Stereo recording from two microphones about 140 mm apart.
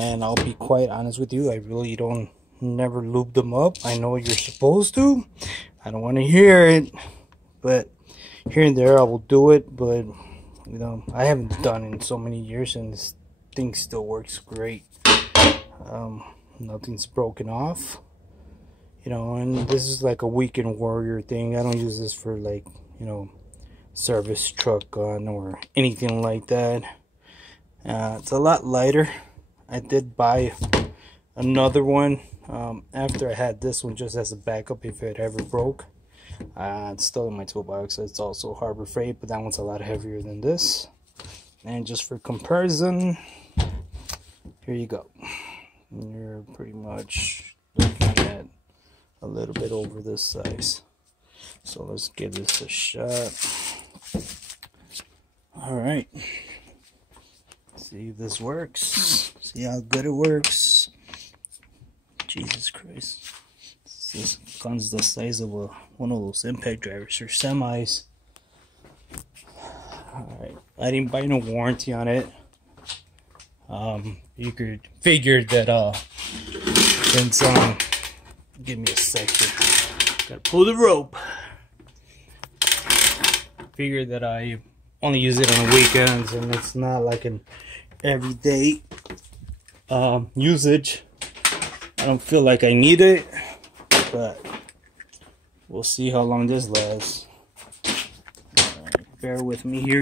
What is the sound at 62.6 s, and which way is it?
Speech, 15° right (ahead or behind).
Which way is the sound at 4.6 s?
10° right (ahead or behind).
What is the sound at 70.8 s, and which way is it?
Speech, 15° right (ahead or behind).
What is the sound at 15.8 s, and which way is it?
Speech, 10° right (ahead or behind).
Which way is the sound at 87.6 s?
40° right (ahead or behind).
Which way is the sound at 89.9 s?
65° right (ahead or behind).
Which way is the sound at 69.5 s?
20° right (ahead or behind).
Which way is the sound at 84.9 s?
15° right (ahead or behind).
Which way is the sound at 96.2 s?
65° right (ahead or behind).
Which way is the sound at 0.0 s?
35° right (ahead or behind).